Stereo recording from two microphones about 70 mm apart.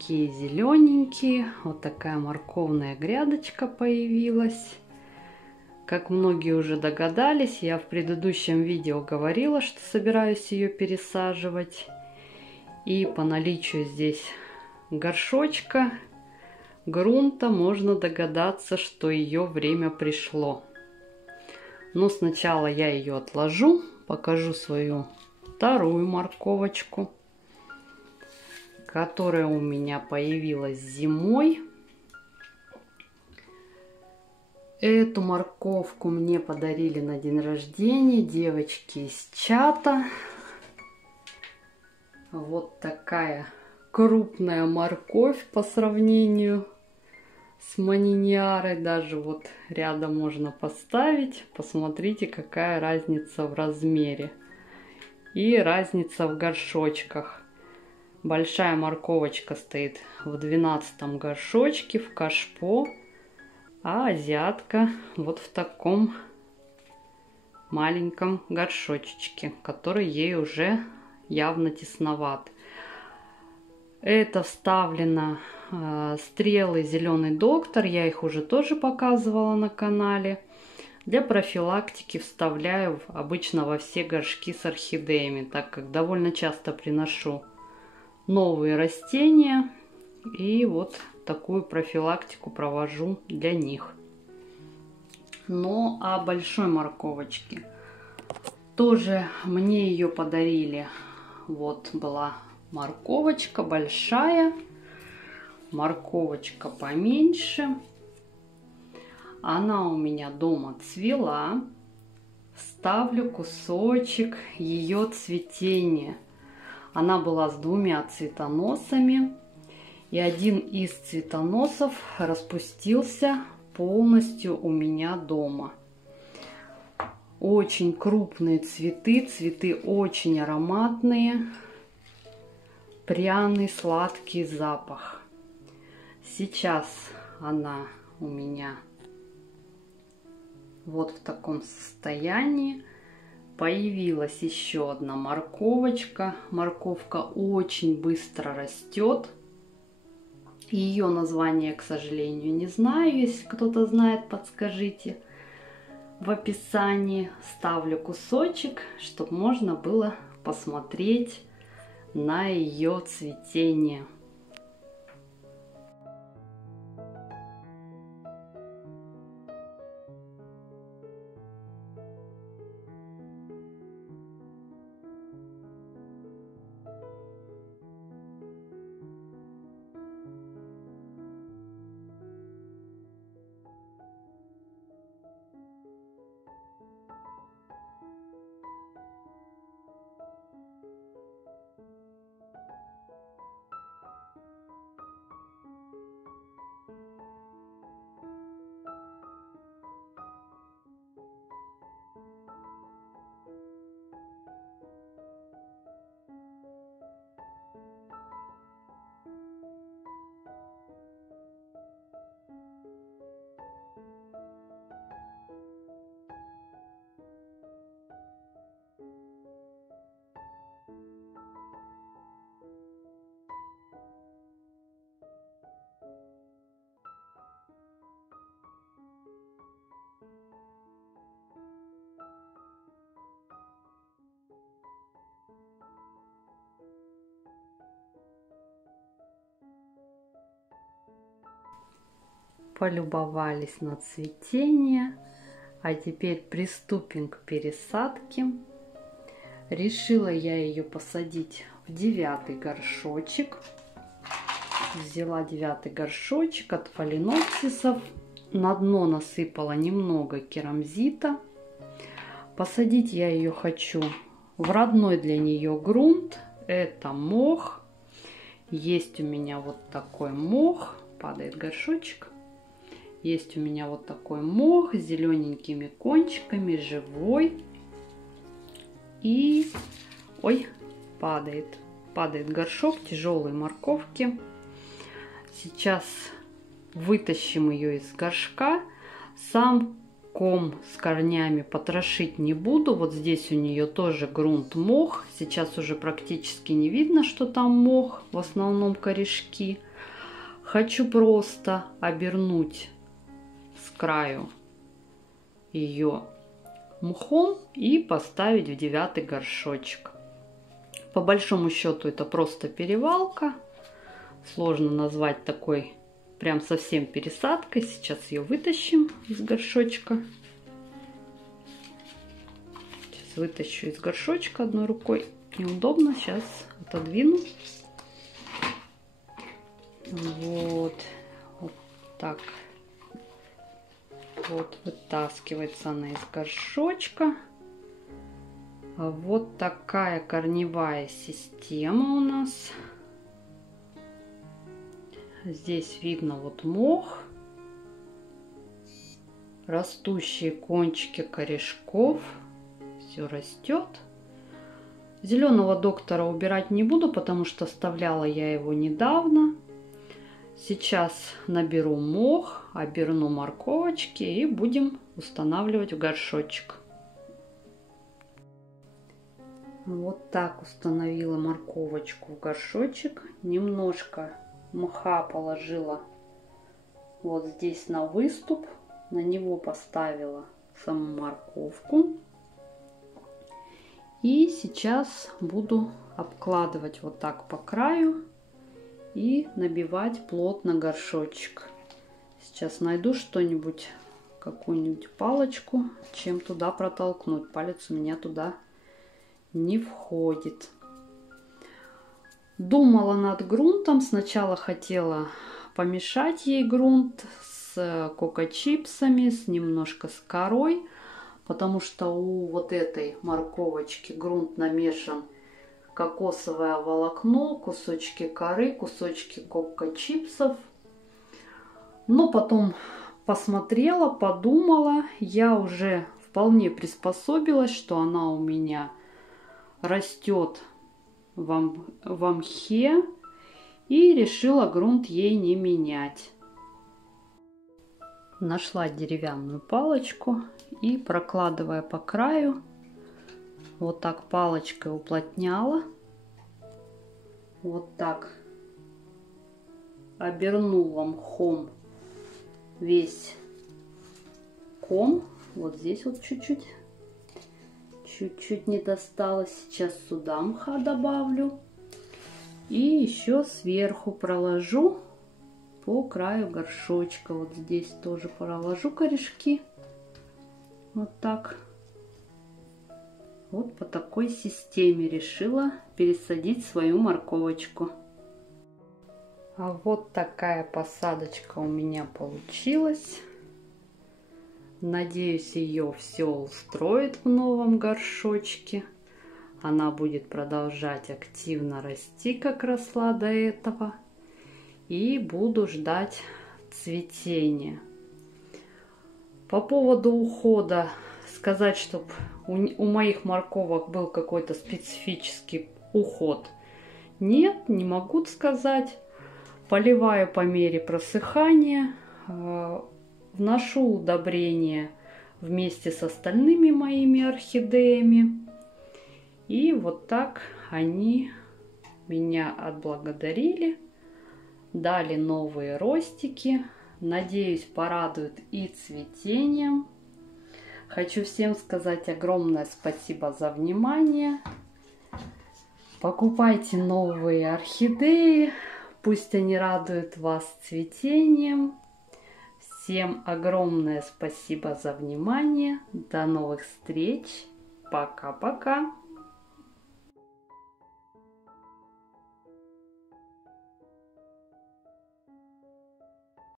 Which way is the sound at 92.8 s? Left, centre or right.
Right.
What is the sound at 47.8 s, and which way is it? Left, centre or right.
Speech, right.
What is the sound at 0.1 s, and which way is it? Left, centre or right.
Speech, right.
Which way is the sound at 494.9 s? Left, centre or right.
Right.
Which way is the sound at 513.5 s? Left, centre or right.
Centre.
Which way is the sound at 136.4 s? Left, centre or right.
Centre.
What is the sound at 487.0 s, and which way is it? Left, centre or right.
Speech, right.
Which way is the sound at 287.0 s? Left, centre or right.
Right.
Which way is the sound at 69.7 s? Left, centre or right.
Centre.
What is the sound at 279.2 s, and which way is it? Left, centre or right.
Speech, right.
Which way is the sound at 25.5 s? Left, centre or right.
Right.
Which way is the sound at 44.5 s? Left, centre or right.
Right.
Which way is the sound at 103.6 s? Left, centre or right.
Right.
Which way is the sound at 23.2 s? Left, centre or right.
Right.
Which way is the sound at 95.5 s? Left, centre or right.
Centre.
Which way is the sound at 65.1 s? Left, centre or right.
Centre.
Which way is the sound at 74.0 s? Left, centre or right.
Right.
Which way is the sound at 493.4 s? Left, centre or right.
Centre.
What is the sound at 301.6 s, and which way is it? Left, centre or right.
Speech, centre.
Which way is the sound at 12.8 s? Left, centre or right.
Right.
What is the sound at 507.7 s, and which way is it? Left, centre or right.
Speech, right.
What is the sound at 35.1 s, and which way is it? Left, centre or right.
Speech, right.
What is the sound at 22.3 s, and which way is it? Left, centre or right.
Speech, right.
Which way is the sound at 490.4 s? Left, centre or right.
Right.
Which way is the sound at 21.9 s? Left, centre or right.
Centre.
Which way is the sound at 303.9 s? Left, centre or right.
Centre.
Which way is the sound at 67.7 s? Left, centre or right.
Right.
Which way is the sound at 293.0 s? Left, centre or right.
Centre.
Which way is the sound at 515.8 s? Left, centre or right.
Centre.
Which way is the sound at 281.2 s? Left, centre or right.
Right.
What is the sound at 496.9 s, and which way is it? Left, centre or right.
Speech, right.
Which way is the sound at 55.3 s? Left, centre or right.
Centre.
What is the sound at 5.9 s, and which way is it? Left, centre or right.
Speech, right.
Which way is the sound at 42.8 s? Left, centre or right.
Right.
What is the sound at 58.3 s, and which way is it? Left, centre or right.
Speech, right.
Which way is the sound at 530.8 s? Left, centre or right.
Right.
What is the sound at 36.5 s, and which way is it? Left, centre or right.
Speech, right.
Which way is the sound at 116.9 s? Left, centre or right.
Right.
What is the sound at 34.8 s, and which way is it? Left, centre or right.
Speech, right.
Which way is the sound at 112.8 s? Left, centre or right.
Right.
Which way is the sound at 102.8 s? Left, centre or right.
Right.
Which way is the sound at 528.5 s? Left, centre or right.
Right.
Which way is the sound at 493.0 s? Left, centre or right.
Right.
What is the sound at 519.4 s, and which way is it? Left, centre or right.
Speech, centre.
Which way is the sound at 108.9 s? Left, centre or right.
Right.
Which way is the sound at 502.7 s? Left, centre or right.
Right.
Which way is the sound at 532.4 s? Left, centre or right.
Right.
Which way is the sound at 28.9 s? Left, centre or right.
Right.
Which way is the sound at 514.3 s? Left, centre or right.
Centre.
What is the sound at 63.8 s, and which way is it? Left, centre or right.
Speech, right.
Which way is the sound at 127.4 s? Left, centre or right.
Right.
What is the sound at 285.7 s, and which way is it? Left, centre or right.
Speech, centre.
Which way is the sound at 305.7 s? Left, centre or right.
Centre.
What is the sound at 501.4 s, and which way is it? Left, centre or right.
Speech, centre.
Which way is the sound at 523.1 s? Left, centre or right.
Centre.